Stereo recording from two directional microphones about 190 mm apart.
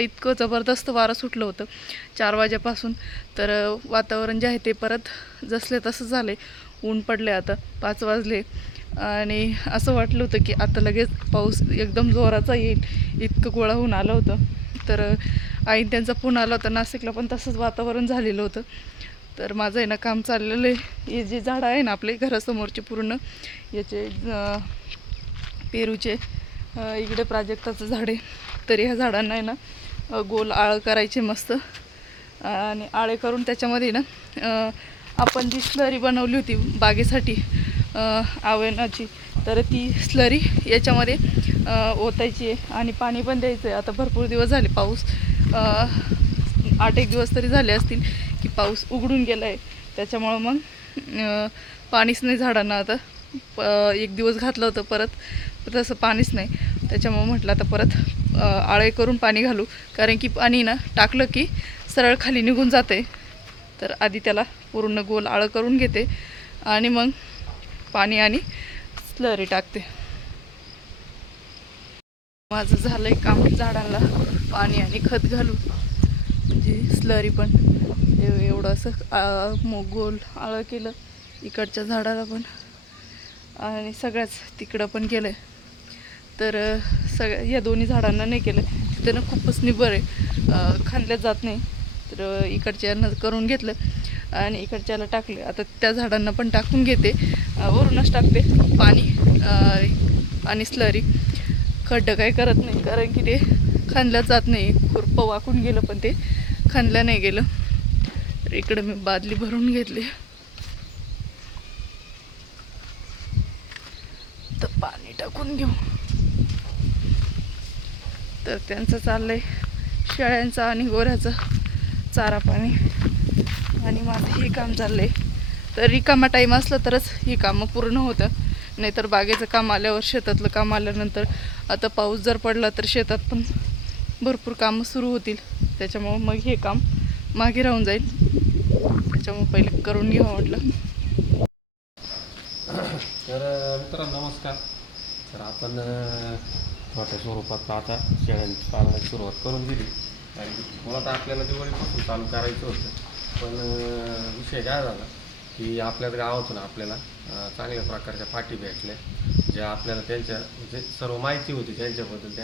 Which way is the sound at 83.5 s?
5° left (ahead or behind).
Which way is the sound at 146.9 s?
30° left (ahead or behind).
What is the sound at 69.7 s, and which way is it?
Speech, centre (ahead or behind).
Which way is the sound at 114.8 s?
5° right (ahead or behind).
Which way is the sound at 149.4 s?
20° left (ahead or behind).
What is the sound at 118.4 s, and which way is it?
Speech, centre (ahead or behind).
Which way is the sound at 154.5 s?
10° left (ahead or behind).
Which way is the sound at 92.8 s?
5° left (ahead or behind).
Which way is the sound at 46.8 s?
Centre (ahead or behind).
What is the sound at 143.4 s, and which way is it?
Cricket, 20° left (ahead or behind).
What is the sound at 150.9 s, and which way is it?
Speech, 5° left (ahead or behind).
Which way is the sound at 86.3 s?
5° left (ahead or behind).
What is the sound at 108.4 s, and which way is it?
Speech, centre (ahead or behind).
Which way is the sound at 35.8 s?
Centre (ahead or behind).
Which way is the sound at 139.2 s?
5° left (ahead or behind).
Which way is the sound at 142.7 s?
15° left (ahead or behind).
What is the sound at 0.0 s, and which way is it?
Speech, 5° right (ahead or behind).